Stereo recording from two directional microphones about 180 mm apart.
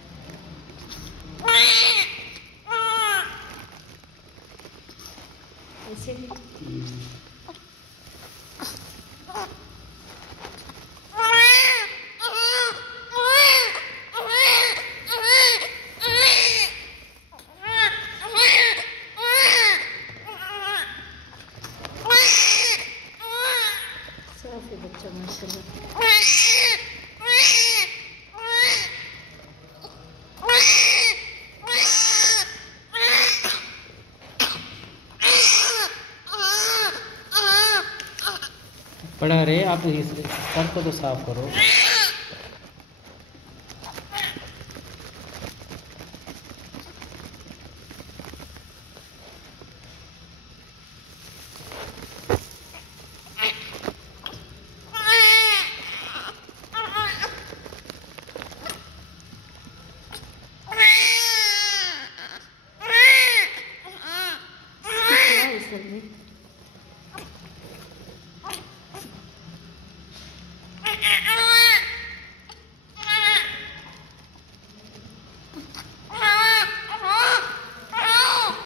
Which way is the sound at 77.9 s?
20° left (ahead or behind).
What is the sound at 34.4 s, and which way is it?
Sneeze, 20° left (ahead or behind).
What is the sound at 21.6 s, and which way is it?
Baby cry, 20° left (ahead or behind).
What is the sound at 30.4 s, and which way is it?
Baby cry, 20° left (ahead or behind).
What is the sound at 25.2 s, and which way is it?
Baby cry, 20° left (ahead or behind).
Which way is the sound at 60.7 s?
20° left (ahead or behind).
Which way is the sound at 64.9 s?
15° left (ahead or behind).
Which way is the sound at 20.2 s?
15° left (ahead or behind).